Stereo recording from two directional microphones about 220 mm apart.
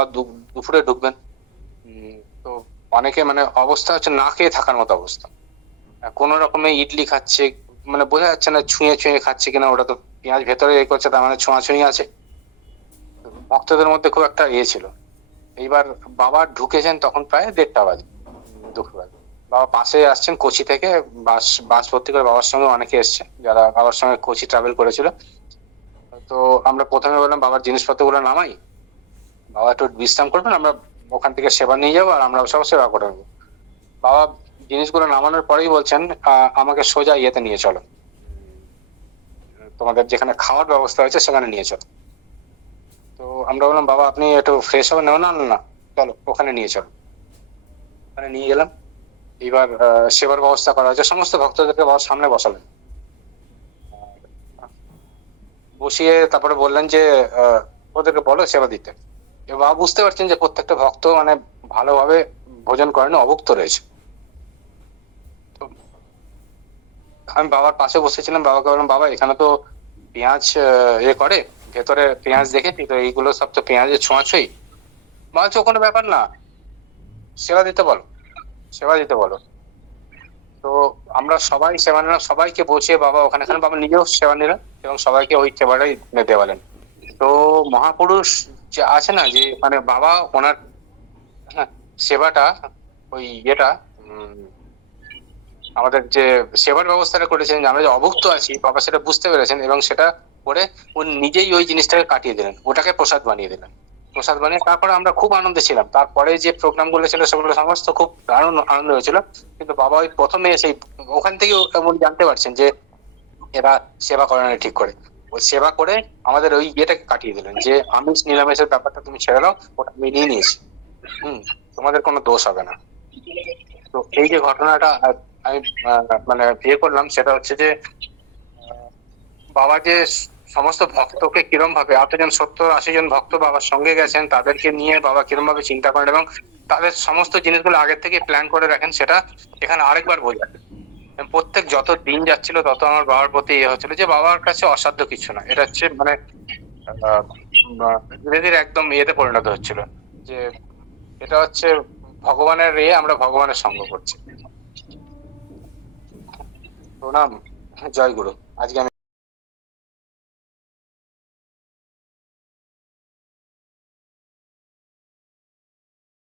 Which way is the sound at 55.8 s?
55° right (ahead or behind).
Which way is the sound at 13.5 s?
55° right (ahead or behind).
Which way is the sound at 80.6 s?
55° right (ahead or behind).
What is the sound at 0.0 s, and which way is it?
A man's voice, 55° right (ahead or behind).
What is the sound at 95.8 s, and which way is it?
Speech, 55° right (ahead or behind).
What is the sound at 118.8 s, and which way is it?
A man's voice, 55° right (ahead or behind).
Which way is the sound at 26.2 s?
55° right (ahead or behind).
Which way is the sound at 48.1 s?
55° right (ahead or behind).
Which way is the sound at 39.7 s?
55° right (ahead or behind).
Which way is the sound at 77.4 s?
55° right (ahead or behind).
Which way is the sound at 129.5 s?
50° right (ahead or behind).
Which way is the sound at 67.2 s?
55° right (ahead or behind).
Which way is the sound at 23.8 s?
55° right (ahead or behind).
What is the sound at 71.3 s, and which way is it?
A man's voice, 55° right (ahead or behind).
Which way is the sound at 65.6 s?
50° right (ahead or behind).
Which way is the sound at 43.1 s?
55° right (ahead or behind).